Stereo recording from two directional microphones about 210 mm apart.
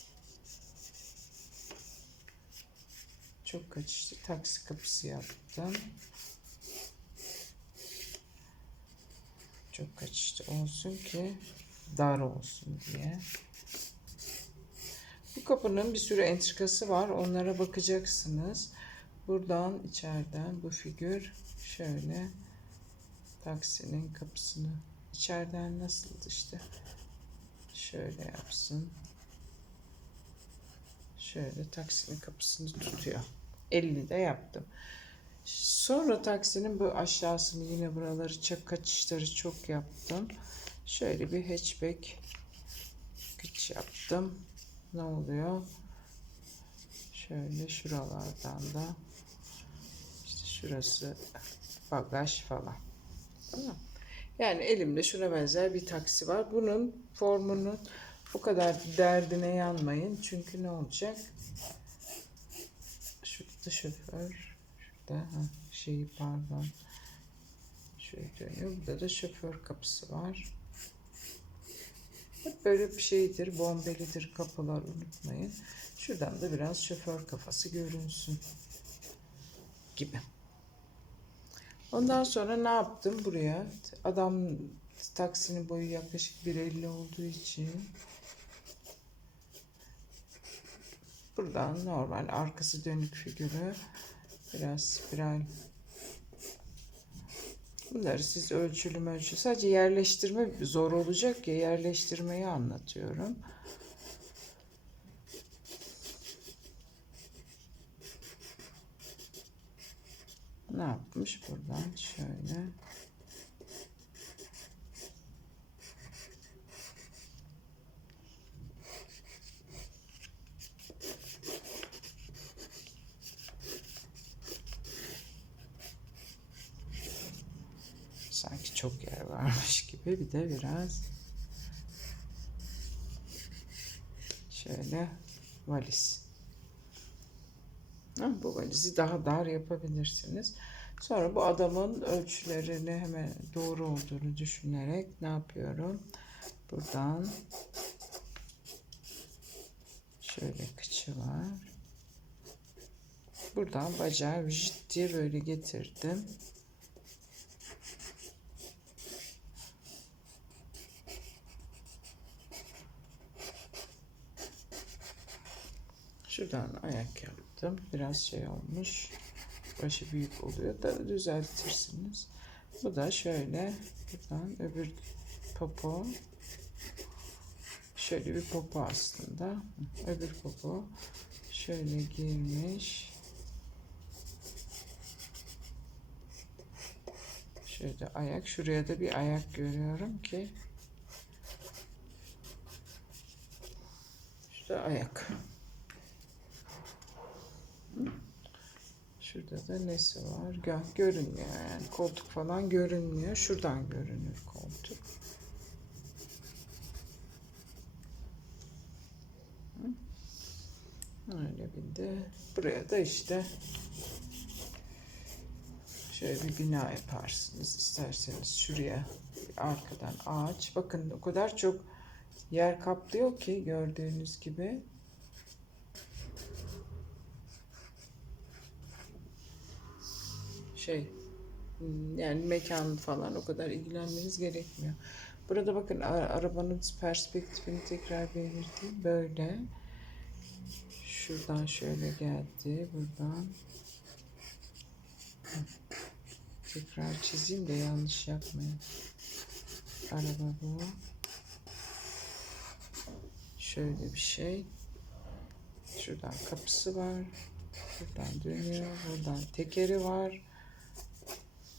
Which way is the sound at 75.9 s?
10° left (ahead or behind).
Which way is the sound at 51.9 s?
5° left (ahead or behind).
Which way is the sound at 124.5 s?
10° right (ahead or behind).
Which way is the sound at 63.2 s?
10° left (ahead or behind).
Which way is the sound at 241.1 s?
10° left (ahead or behind).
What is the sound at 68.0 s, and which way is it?
Speech, 10° left (ahead or behind).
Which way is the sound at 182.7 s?
5° left (ahead or behind).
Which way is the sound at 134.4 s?
5° left (ahead or behind).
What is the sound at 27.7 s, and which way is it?
Speech, 10° left (ahead or behind).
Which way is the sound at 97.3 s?
10° left (ahead or behind).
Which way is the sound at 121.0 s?
5° right (ahead or behind).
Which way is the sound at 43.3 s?
5° left (ahead or behind).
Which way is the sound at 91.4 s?
15° left (ahead or behind).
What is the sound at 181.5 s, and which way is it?
Rub, 10° left (ahead or behind).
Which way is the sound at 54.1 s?
5° left (ahead or behind).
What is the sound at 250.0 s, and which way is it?
Speech, 5° left (ahead or behind).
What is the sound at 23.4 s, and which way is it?
Speech, 10° left (ahead or behind).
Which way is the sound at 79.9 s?
5° left (ahead or behind).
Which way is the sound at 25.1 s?
10° left (ahead or behind).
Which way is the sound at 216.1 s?
10° left (ahead or behind).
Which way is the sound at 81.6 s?
10° left (ahead or behind).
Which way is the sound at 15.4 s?
5° left (ahead or behind).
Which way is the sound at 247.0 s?
5° left (ahead or behind).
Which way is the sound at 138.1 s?
10° left (ahead or behind).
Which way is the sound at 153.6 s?
5° left (ahead or behind).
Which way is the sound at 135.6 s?
10° left (ahead or behind).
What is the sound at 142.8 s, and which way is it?
Speech, 10° left (ahead or behind).